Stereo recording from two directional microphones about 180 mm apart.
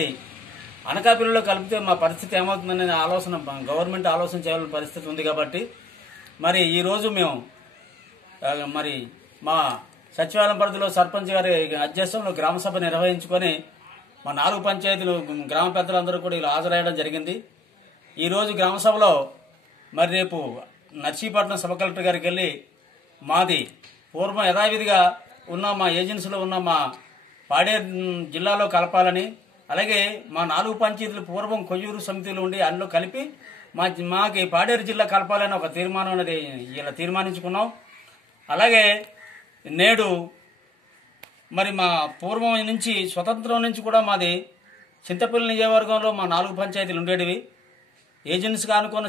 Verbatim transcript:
అనకాపల్లిలో కలిపితే మా పరిస్థితి ఏమవుతుందనే ఆలోచన గవర్నమెంట్ ఆలోచన చేయాల్సిన పరిస్థితి ఉంది కాబట్టి మరి ఈరోజు మేము మరి మా సచివాలయం పరిధిలో సర్పంచ్ గారి అధ్యక్షంలో గ్రామసభ నిర్వహించుకొని మా నాలుగు పంచాయతీలు గ్రామ పెద్దలందరూ కూడా ఇలా హాజరయ్యడం జరిగింది. ఈరోజు గ్రామసభలో మరి రేపు నర్సీపట్నం సబ్ కలెక్టర్ గారికి వెళ్ళి మాది పూర్వం యథావిధిగా ఉన్న మా ఏజెన్సీలో ఉన్న మా పాడేరు జిల్లాలో కలపాలని, అలాగే మా నాలుగు పంచాయతీలు పూర్వం కొయ్యూరు సమితిలో ఉండి అందులో కలిపి మా మాకి పాడేరు జిల్లా కలపాలని ఒక తీర్మానం అనేది ఇలా తీర్మానించుకున్నాం. అలాగే నేడు మరి మా పూర్వం నుంచి స్వతంత్రం నుంచి కూడా మాది చింతపల్లి నియోజకవర్గంలో మా నాలుగు పంచాయతీలు ఉండేటివి. ఏజెన్సీగా అనుకున్న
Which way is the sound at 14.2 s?
20° right (ahead or behind).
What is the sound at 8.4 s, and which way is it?
A man's voice, 15° right (ahead or behind).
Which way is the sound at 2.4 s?
15° right (ahead or behind).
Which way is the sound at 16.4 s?
20° right (ahead or behind).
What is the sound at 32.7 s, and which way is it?
A man's voice, 10° right (ahead or behind).